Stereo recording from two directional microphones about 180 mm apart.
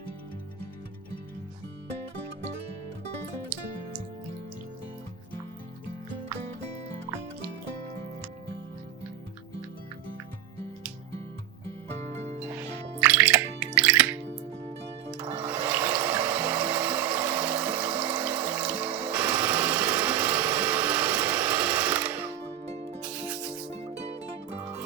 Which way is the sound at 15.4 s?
10° right (ahead or behind).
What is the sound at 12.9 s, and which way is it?
Music, 10° right (ahead or behind).